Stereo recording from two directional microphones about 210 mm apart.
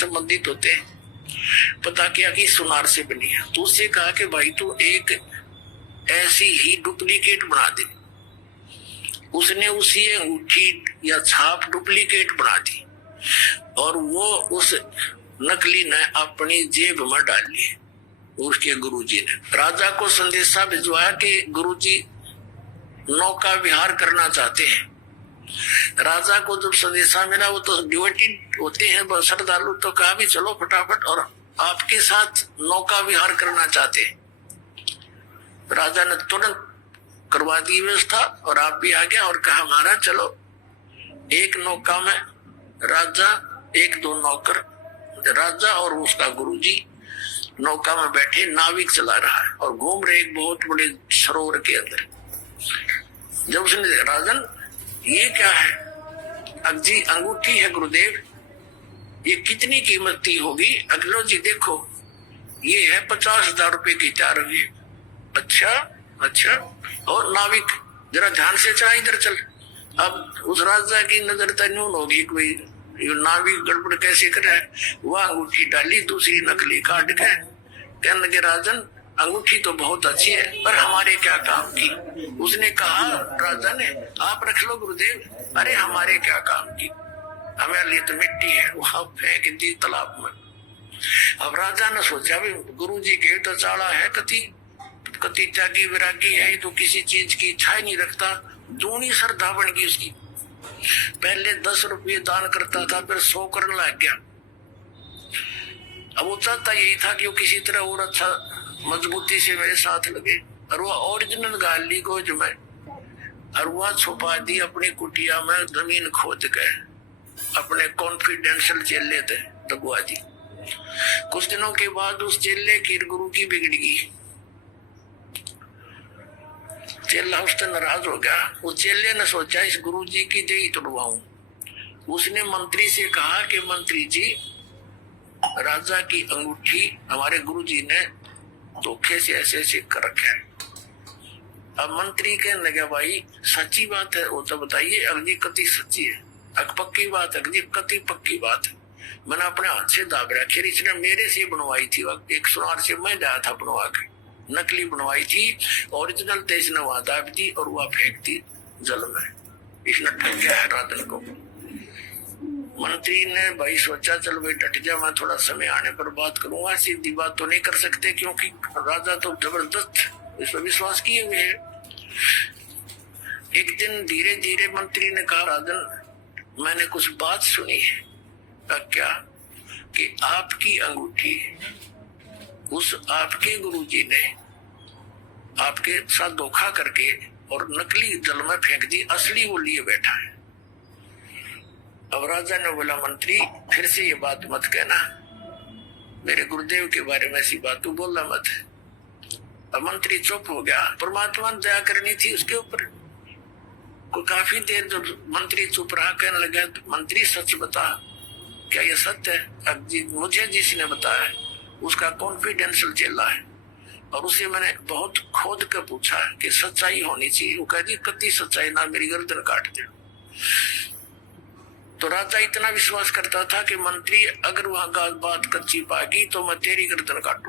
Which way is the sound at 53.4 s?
50° left (ahead or behind).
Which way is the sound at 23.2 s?
50° left (ahead or behind).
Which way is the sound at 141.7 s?
55° left (ahead or behind).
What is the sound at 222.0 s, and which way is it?
A man's voice, 60° left (ahead or behind).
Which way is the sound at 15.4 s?
50° left (ahead or behind).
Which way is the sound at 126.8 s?
55° left (ahead or behind).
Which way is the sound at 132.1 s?
55° left (ahead or behind).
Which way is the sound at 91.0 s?
60° left (ahead or behind).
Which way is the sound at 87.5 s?
60° left (ahead or behind).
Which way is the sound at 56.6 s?
50° left (ahead or behind).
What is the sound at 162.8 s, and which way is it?
A man's voice, 60° left (ahead or behind).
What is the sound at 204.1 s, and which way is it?
A man's voice, 60° left (ahead or behind).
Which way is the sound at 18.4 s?
45° left (ahead or behind).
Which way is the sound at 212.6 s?
60° left (ahead or behind).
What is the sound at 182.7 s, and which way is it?
A man's voice, 60° left (ahead or behind).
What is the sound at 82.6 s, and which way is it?
A man's voice, 60° left (ahead or behind).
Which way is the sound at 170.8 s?
55° left (ahead or behind).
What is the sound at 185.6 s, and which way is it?
A man's voice, 55° left (ahead or behind).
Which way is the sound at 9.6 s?
50° left (ahead or behind).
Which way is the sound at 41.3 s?
50° left (ahead or behind).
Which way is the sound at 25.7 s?
50° left (ahead or behind).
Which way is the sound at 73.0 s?
50° left (ahead or behind).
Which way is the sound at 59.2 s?
50° left (ahead or behind).